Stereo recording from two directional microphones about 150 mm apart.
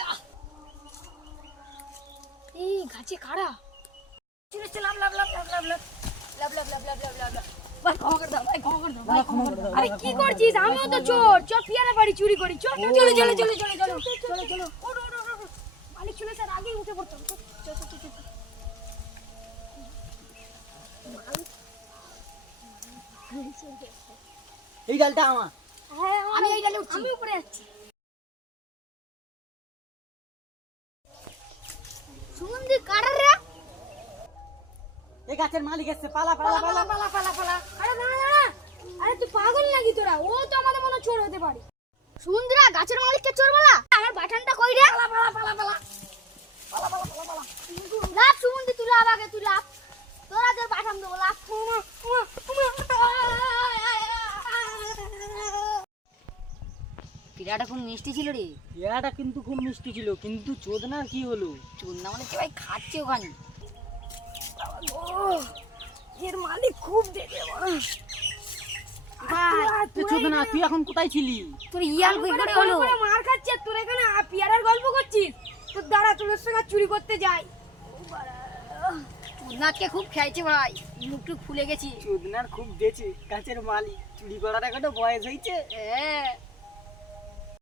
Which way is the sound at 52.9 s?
25° left (ahead or behind).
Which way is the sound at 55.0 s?
15° left (ahead or behind).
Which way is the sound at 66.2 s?
25° right (ahead or behind).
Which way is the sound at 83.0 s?
20° left (ahead or behind).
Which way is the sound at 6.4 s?
25° left (ahead or behind).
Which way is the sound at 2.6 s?
5° right (ahead or behind).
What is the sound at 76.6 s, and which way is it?
Speech, 15° right (ahead or behind).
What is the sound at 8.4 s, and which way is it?
Speech, 50° left (ahead or behind).